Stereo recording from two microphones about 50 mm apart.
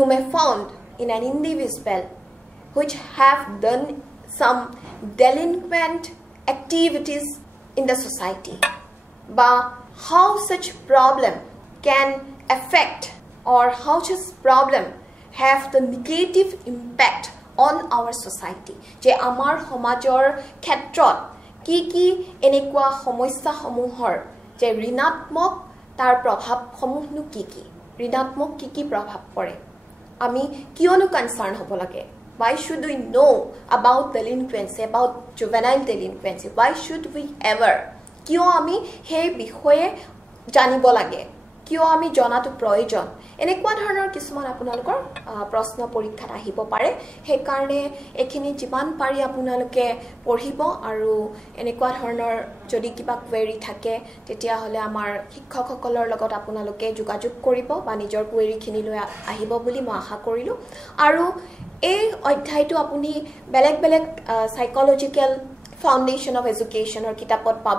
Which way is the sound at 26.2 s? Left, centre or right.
Centre.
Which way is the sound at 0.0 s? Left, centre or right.
Centre.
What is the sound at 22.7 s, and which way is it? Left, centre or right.
A woman's voice, centre.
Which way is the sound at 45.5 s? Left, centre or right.
Centre.